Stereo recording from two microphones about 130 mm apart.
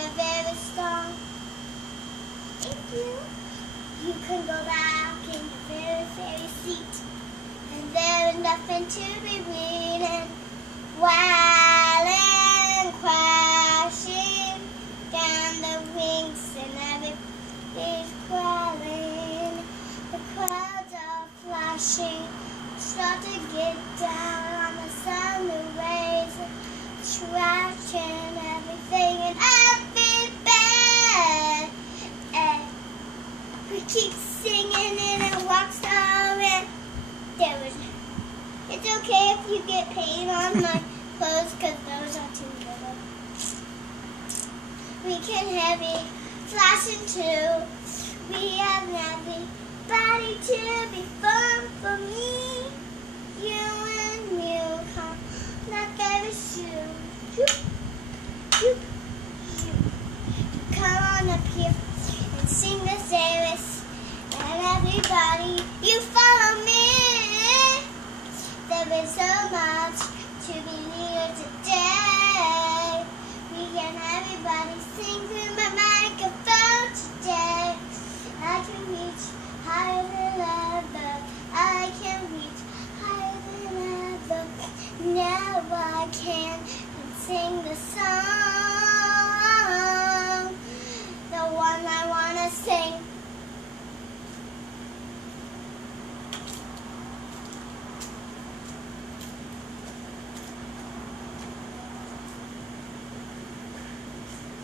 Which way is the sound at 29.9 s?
20° left (ahead or behind).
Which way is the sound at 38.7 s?
10° left (ahead or behind).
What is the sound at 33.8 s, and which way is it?
Child singing, 15° left (ahead or behind).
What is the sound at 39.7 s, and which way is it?
A child's voice, 10° left (ahead or behind).